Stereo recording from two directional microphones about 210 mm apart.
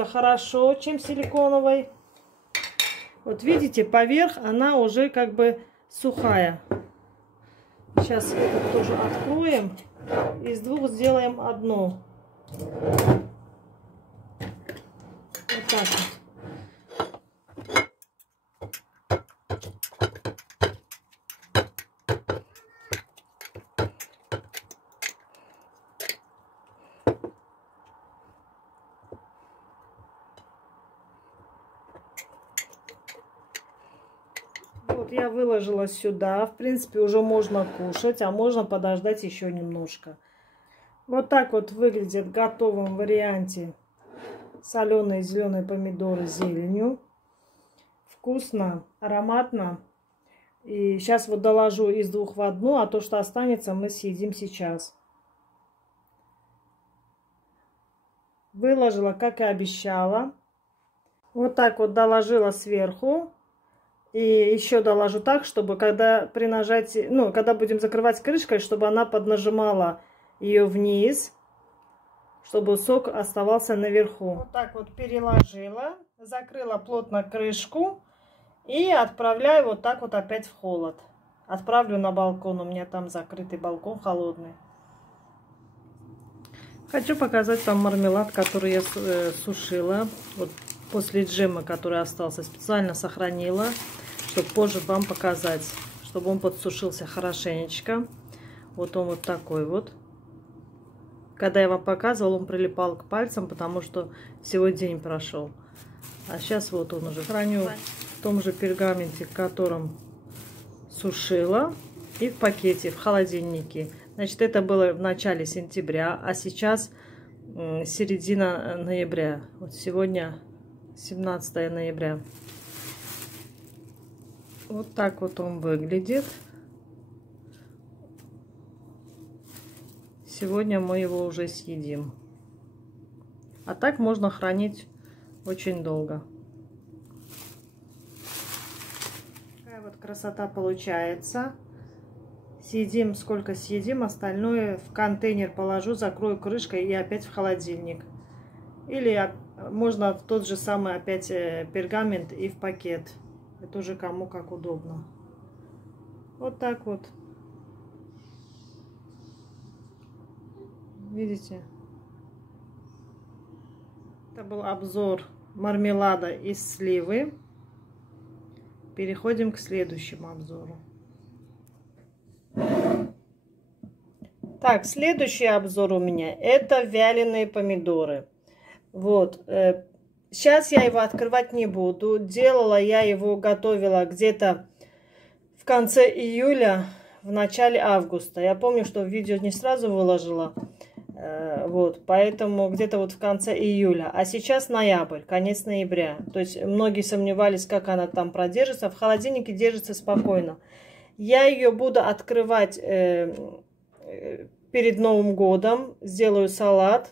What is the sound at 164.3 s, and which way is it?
A woman's voice, 5° left (ahead or behind).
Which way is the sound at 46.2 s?
25° left (ahead or behind).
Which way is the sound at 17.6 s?
5° left (ahead or behind).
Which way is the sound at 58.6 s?
40° left (ahead or behind).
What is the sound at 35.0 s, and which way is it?
Speech, 5° left (ahead or behind).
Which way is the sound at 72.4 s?
10° left (ahead or behind).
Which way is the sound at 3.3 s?
40° right (ahead or behind).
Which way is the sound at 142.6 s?
5° left (ahead or behind).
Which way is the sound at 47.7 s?
35° left (ahead or behind).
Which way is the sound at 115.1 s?
Centre (ahead or behind).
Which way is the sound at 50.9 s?
30° left (ahead or behind).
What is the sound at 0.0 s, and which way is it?
Speech, 40° right (ahead or behind).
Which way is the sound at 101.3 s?
5° left (ahead or behind).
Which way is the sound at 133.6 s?
Centre (ahead or behind).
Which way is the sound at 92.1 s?
5° left (ahead or behind).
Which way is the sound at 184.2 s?
Centre (ahead or behind).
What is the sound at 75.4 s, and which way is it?
A woman's voice, 5° left (ahead or behind).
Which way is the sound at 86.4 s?
5° left (ahead or behind).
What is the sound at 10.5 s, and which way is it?
Speech, 40° right (ahead or behind).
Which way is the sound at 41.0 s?
10° left (ahead or behind).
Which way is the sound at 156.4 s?
Centre (ahead or behind).